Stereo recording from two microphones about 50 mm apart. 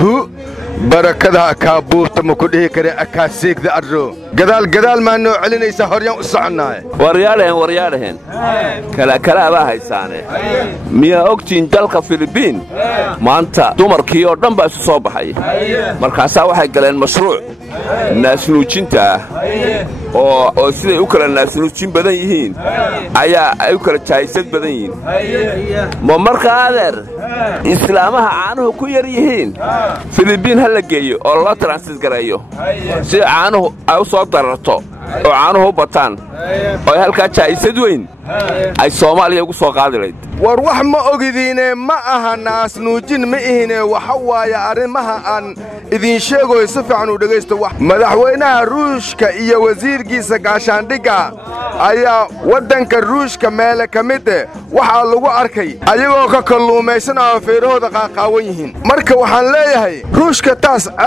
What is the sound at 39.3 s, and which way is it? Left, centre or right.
A man's voice, right.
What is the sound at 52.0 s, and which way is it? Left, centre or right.
A man's voice, centre.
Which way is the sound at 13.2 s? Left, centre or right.
Right.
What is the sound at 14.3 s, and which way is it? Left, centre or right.
Speech, right.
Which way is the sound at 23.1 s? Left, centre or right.
Right.